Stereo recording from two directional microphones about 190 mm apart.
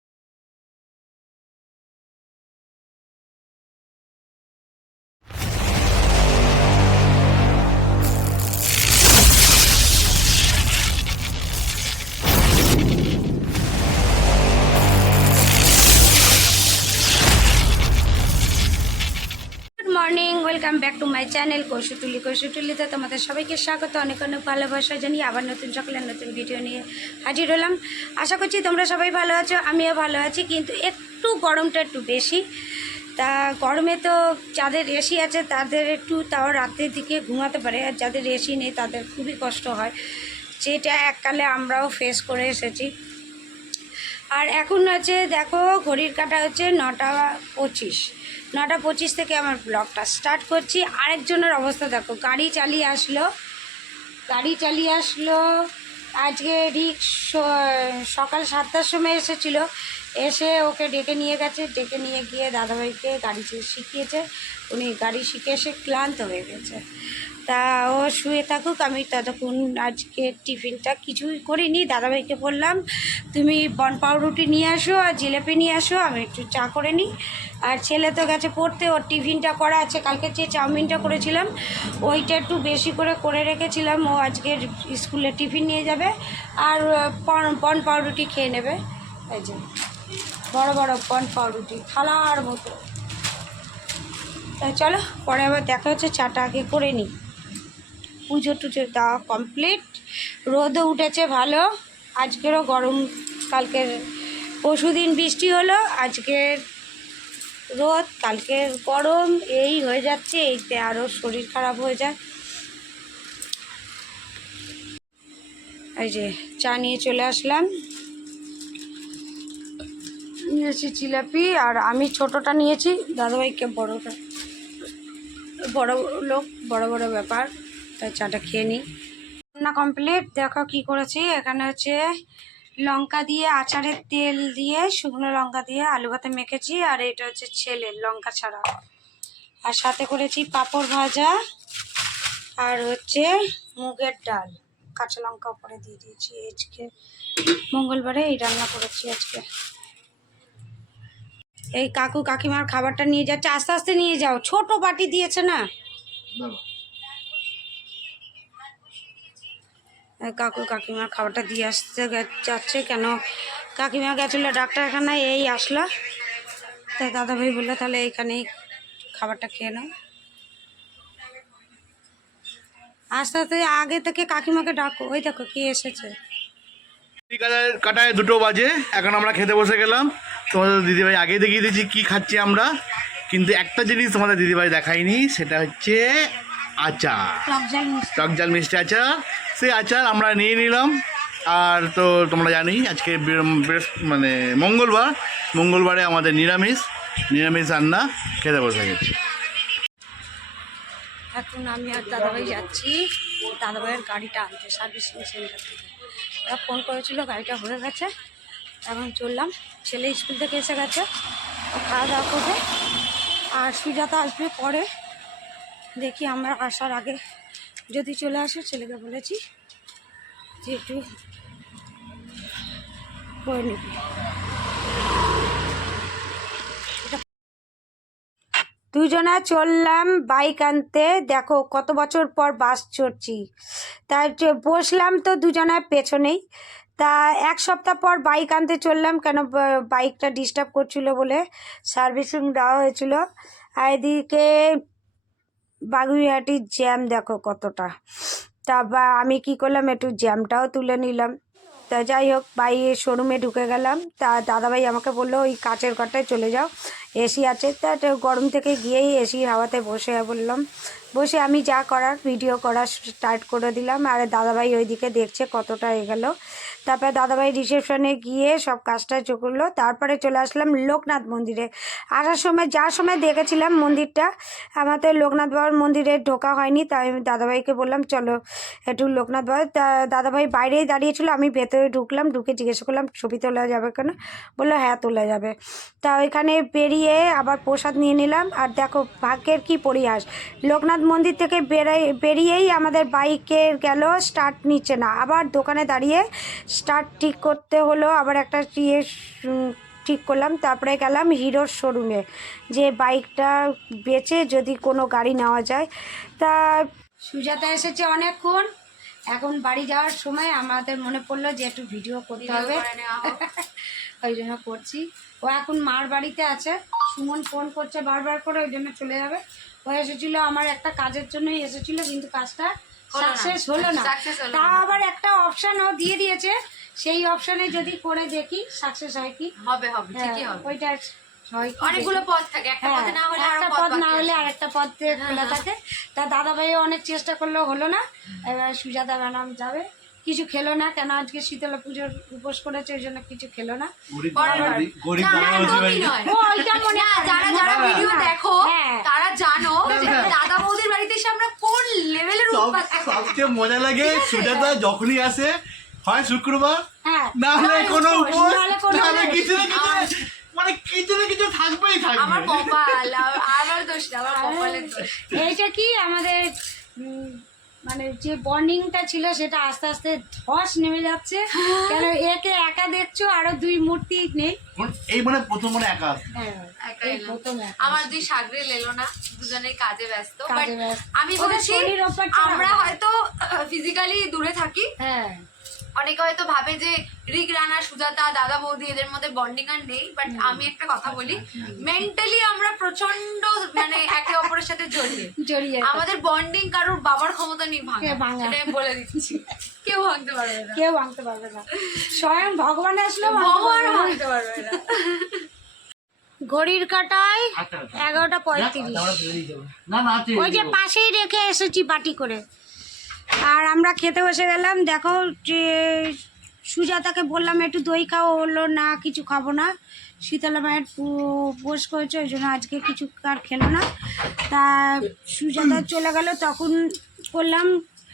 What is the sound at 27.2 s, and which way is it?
Speech, centre (ahead or behind).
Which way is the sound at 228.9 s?
Centre (ahead or behind).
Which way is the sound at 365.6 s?
20° right (ahead or behind).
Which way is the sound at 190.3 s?
Centre (ahead or behind).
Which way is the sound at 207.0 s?
10° right (ahead or behind).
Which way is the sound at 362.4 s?
20° left (ahead or behind).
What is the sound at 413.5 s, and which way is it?
Speech, 10° right (ahead or behind).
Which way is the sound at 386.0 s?
20° left (ahead or behind).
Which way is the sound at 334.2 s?
15° right (ahead or behind).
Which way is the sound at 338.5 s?
20° right (ahead or behind).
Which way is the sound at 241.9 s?
35° right (ahead or behind).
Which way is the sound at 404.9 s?
20° left (ahead or behind).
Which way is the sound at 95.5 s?
10° left (ahead or behind).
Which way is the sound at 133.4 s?
10° right (ahead or behind).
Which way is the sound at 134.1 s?
Centre (ahead or behind).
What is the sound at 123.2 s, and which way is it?
Speech, 10° right (ahead or behind).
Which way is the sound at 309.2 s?
20° right (ahead or behind).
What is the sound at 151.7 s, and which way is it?
Speech, 5° right (ahead or behind).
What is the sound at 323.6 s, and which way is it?
Speech, 20° right (ahead or behind).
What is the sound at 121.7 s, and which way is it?
A woman's voice, 10° right (ahead or behind).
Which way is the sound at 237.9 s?
Centre (ahead or behind).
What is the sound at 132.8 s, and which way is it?
A woman's voice, centre (ahead or behind).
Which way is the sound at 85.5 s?
10° left (ahead or behind).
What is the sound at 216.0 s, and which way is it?
Speech, 10° right (ahead or behind).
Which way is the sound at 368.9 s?
20° right (ahead or behind).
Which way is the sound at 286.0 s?
Centre (ahead or behind).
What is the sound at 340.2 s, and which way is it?
Speech, 15° right (ahead or behind).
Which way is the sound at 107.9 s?
Centre (ahead or behind).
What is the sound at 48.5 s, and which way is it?
A woman's voice, 5° right (ahead or behind).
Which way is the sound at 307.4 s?
20° right (ahead or behind).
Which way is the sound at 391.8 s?
25° left (ahead or behind).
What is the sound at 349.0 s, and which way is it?
A woman's voice, 20° left (ahead or behind).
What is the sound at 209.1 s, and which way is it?
A man's voice, 10° right (ahead or behind).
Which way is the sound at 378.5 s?
20° left (ahead or behind).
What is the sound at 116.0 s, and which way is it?
A woman's voice, 10° left (ahead or behind).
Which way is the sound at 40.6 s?
Centre (ahead or behind).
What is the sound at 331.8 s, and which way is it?
A woman's voice, 20° left (ahead or behind).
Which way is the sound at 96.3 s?
15° left (ahead or behind).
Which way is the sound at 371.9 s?
20° right (ahead or behind).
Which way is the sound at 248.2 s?
15° left (ahead or behind).